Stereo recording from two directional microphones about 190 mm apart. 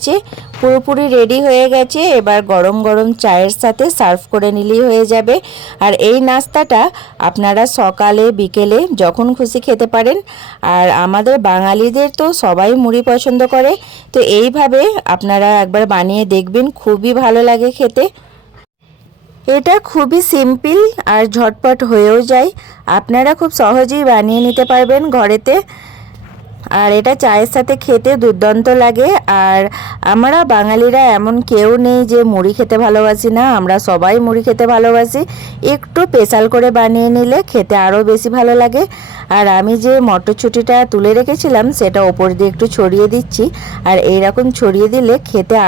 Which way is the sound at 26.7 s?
25° right (ahead or behind).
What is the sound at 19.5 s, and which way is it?
A woman's voice, 20° right (ahead or behind).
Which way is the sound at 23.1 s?
15° right (ahead or behind).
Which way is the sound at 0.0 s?
30° right (ahead or behind).